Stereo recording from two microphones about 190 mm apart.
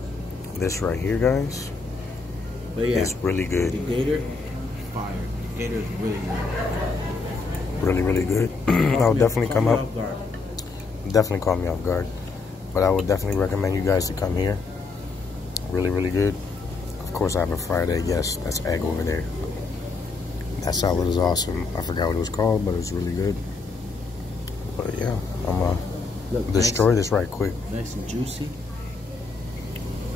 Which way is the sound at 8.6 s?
5° left (ahead or behind).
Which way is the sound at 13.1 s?
15° left (ahead or behind).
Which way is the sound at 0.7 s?
10° left (ahead or behind).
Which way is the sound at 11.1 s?
15° left (ahead or behind).